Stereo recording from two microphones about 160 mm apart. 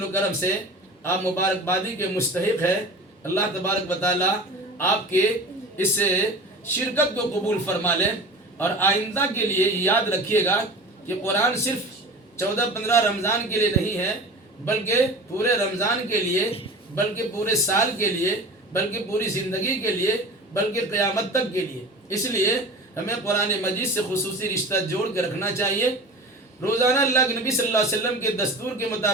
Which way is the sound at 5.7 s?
10° left (ahead or behind).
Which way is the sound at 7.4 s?
10° left (ahead or behind).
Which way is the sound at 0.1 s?
15° left (ahead or behind).